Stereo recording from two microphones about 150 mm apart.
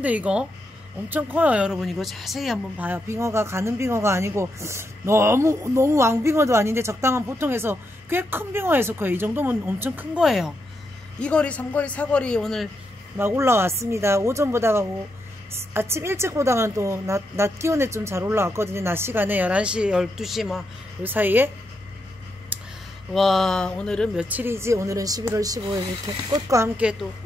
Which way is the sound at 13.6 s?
20° right (ahead or behind).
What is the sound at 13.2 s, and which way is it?
Speech, 15° right (ahead or behind).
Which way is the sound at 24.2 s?
10° right (ahead or behind).